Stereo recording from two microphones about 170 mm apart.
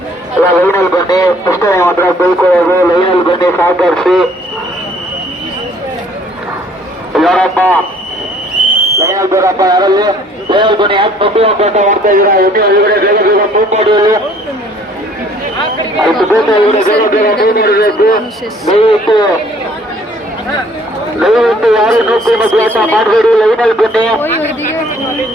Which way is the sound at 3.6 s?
5° left (ahead or behind).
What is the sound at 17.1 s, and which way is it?
A man's voice, 65° left (ahead or behind).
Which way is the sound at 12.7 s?
65° right (ahead or behind).